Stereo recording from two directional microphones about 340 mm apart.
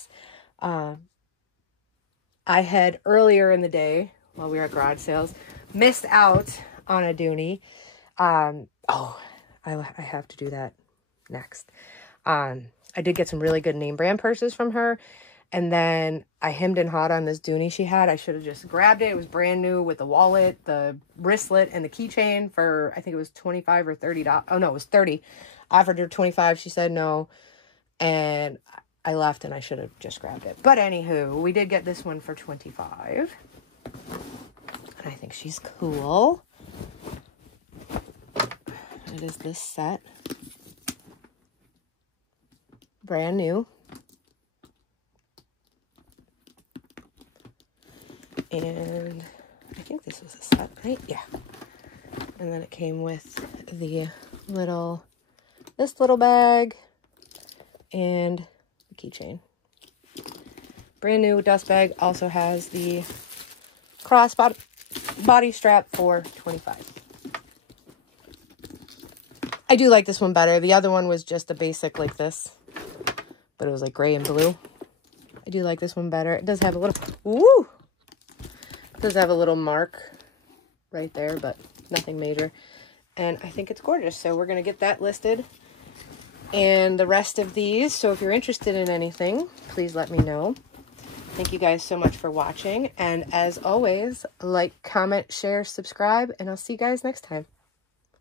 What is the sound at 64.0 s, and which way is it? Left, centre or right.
Speech, centre.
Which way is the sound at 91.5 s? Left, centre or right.
Centre.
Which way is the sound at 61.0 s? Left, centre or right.
Left.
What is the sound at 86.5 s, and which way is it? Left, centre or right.
Speech, centre.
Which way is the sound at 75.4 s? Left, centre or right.
Centre.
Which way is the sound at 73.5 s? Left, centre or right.
Centre.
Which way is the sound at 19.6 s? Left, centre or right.
Left.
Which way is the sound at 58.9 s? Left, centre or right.
Centre.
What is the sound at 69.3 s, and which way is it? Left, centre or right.
Speech, centre.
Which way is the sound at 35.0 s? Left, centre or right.
Left.